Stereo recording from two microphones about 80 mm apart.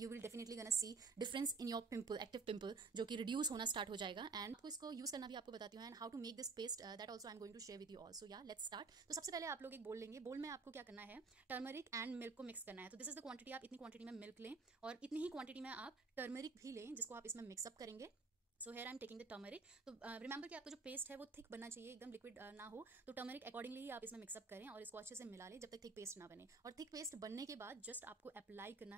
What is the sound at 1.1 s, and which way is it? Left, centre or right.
A woman's voice, right.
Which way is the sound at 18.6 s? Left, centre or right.
Right.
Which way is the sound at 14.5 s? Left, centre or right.
Centre.